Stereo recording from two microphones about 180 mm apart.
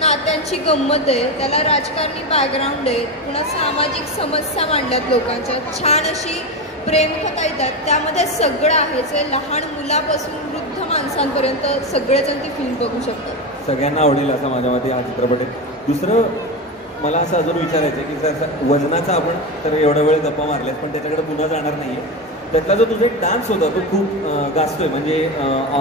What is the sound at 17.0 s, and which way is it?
A man's voice, 40° left (ahead or behind).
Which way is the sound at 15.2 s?
35° left (ahead or behind).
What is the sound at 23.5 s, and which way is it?
A man's voice, 40° left (ahead or behind).